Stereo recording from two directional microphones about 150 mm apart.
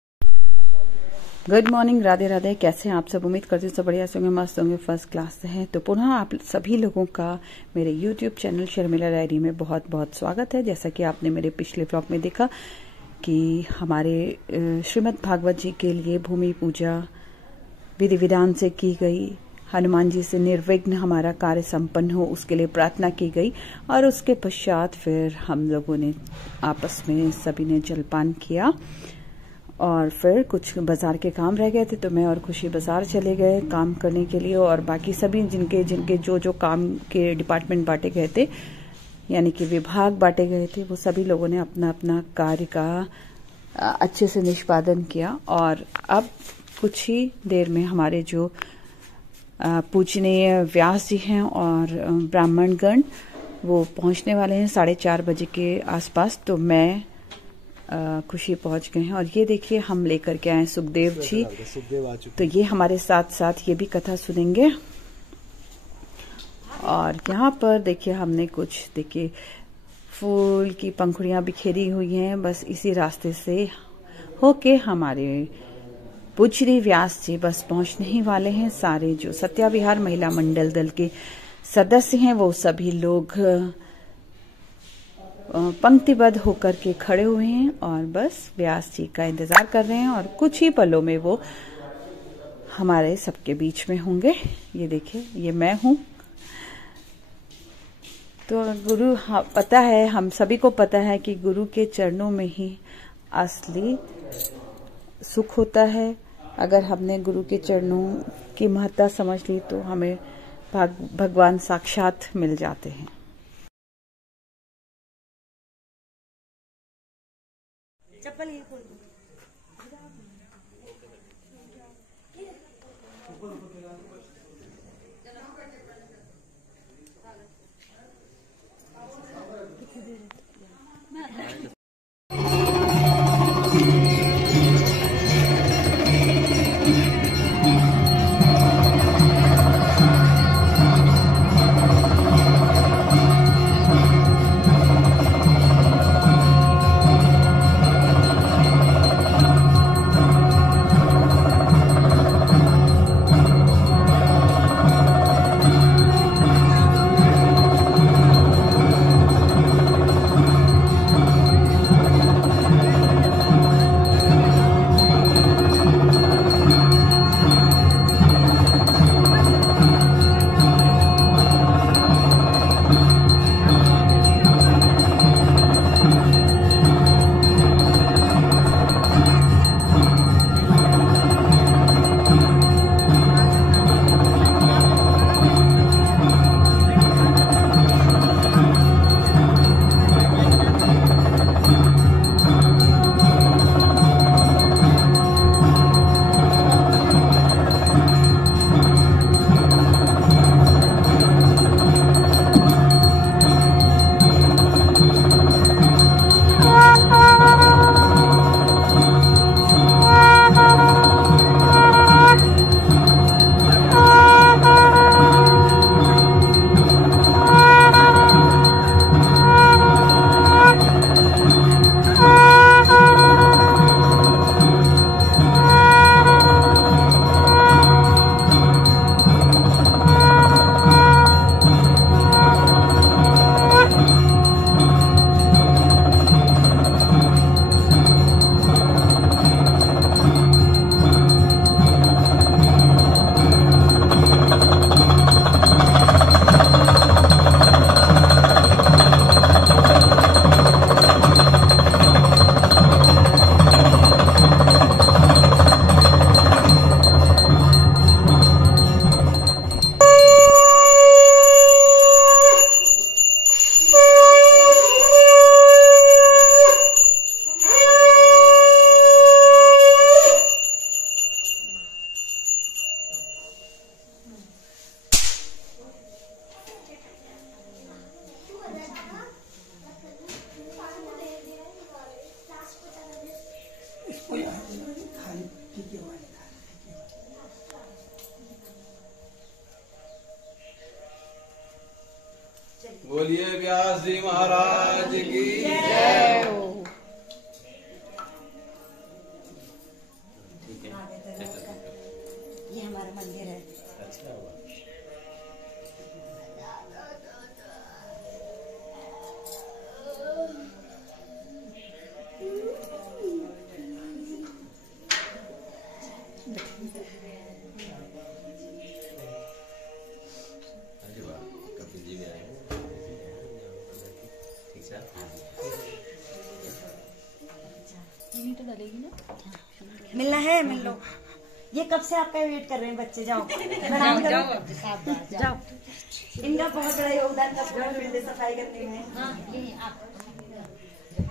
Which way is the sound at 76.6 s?
15° left (ahead or behind).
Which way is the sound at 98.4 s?
10° left (ahead or behind).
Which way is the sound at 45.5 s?
Centre (ahead or behind).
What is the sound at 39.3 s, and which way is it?
A woman's voice, 10° left (ahead or behind).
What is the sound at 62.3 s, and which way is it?
Speech, 15° left (ahead or behind).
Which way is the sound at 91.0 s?
5° left (ahead or behind).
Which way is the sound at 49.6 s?
Centre (ahead or behind).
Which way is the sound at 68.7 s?
10° left (ahead or behind).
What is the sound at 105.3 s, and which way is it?
A woman's voice, 15° left (ahead or behind).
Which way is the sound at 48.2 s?
Centre (ahead or behind).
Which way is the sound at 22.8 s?
10° left (ahead or behind).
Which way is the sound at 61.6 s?
50° right (ahead or behind).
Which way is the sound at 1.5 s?
10° left (ahead or behind).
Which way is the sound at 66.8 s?
15° left (ahead or behind).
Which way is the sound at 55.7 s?
5° left (ahead or behind).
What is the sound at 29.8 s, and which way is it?
Speech, 15° left (ahead or behind).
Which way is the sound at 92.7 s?
15° left (ahead or behind).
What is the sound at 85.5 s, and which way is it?
A woman's voice, 15° left (ahead or behind).